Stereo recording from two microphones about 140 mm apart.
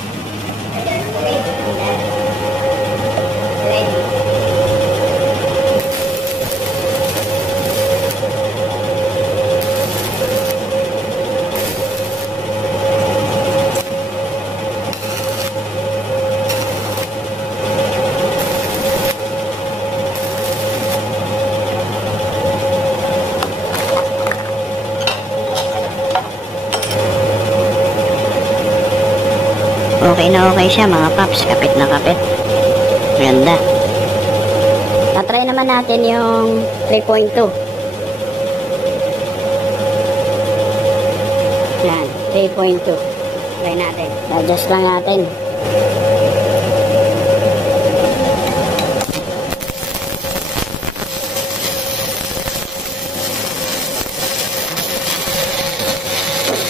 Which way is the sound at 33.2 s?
Centre (ahead or behind).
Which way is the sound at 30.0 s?
Centre (ahead or behind).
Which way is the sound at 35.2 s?
20° right (ahead or behind).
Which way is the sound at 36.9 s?
15° left (ahead or behind).